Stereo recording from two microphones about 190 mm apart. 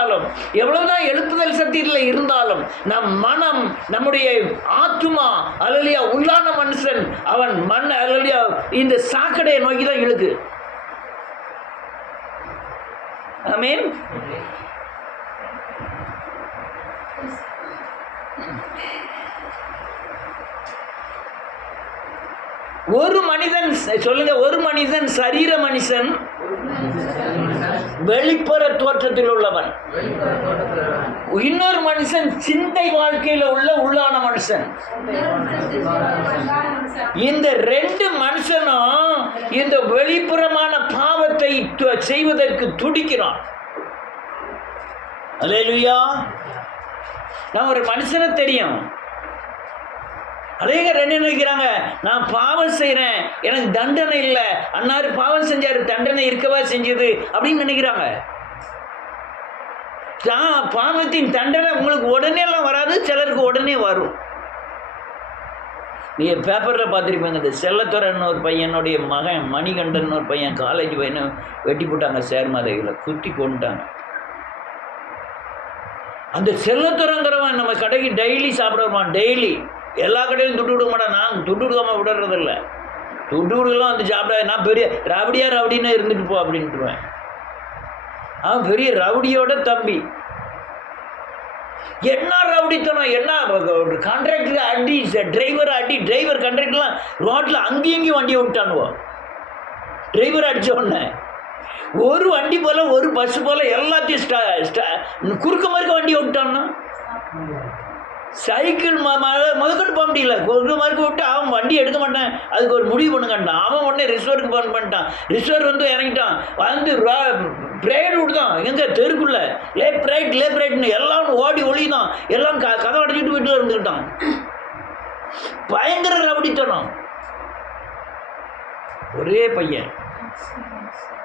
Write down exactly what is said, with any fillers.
எவ்வளவுதான் எழுப்புதல் சக்தியில் இருந்தாலும் நம் மனம், நம்முடைய ஆத்துமா, அல்லேலூயா, உள்ளான மனுஷன் அவன் மண், அல்லேலூயா, இந்த சாக்கடையை நோக்கி தான் இழுக்கு. ஆமென். ஒரு மனிதன், சொல்லுங்க, ஒரு மனிதன் சரீர மனுஷன், வெளிப்புற தோற்றத்தில் உள்ளவன். இன்னொரு மனுஷன் சிந்தை வாழ்க்கையில் உள்ள உள்ளான மனுஷன். இந்த ரெண்டு மனுஷனும் இந்த வெளிப்புறமான பாவத்தை செய்வதற்கு துடிக்கிறான். அல்லேலூயா. நான் ஒரு மனுஷனை தெரியும், அநேக ரெண்டு நினைக்கிறாங்க, நான் பாவம் செய்கிறேன், எனக்கு தண்டனை இல்லை, அன்னாரு பாவம் செஞ்சார், தண்டனை இருக்கவா செஞ்சது அப்படின்னு நினைக்கிறாங்க. பாவத்தின் தண்டனை உங்களுக்கு உடனே எல்லாம் வராது, சிலருக்கு உடனே வரும். நீங்கள் பேப்பரில் பார்த்துருப்பீங்க, இந்த செல்லத்துறைன்னு ஒரு பையனுடைய மகன் மணிகண்டன் ஒரு பையன், காலேஜ் பையனை வெட்டி போட்டாங்க, சேர்மாதைகளை குத்தி கொண்டுட்டாங்க. அந்த செல்லத்துறைங்கிறவன் நம்ம கடைக்கு டெய்லி சாப்பிடுவான், டெய்லி எல்லா கடையிலும் துட்டு விட மாட்டேன், நான் துட்டு விடுக்காமல் விடுறதில்ல. துட்டு விடுலாம் வந்து சாப்பிடாது, நான் பெரிய ரவுடியா ரவுடின்னா இருந்துட்டு போ அப்படின்ட்டுருவேன். அவன் பெரிய ரவுடியோட தம்பி. என்ன ரவுடித்தனம், என்ன கான்ட்ராக்டர் அடி, டிரைவர் அடி, டிரைவர் கான்ட்ராக்டர்லாம் ரோட்டில் அங்கேயும் இங்கேயும் வண்டியை விட்டானுவோம். டிரைவர் அடித்த உடனே ஒரு வண்டி போல், ஒரு பஸ் போல் எல்லாத்தையும் ஸ்டா ஸ்டா குறுக்க மறுக்க வண்டியை விட்டான்னா, சைக்கிள் முதற்கொண்டு போக முடியல, குறுக்க மறுக்க விட்டு அவன் வண்டி எடுக்க மாட்டேன், அதுக்கு ஒரு முடிவு பண்ணுங்கட்டான். அவன் உடனே ரிசர்வருக்கு ஃபோன் பண்ணிட்டான், ரிசர்வர் வந்து இறங்கிட்டான், வந்து பிரேயர் விட்டுதான் எங்கே தெருக்குள்ள லேப் ரைட் லேப் ரைட்னு எல்லாம் ஓடி ஒளிதான், எல்லாம் க கதை அடைச்சிட்டு வீட்டில் இருந்துக்கிட்டான். பயங்கர ரவுடித்தனம். ஒரே பையன்.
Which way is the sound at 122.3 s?
45° right (ahead or behind).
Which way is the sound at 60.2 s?
45° right (ahead or behind).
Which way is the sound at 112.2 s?
30° right (ahead or behind).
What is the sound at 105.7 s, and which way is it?
A woman's voice, 30° right (ahead or behind).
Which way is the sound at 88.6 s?
40° right (ahead or behind).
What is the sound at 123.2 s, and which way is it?
A man's voice, 30° right (ahead or behind).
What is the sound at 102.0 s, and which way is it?
A man's voice, 40° right (ahead or behind).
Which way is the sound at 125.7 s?
25° right (ahead or behind).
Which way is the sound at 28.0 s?
30° right (ahead or behind).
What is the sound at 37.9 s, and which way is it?
A woman's voice, 40° right (ahead or behind).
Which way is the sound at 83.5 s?
40° right (ahead or behind).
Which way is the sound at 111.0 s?
35° right (ahead or behind).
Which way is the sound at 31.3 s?
40° right (ahead or behind).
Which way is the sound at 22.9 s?
40° right (ahead or behind).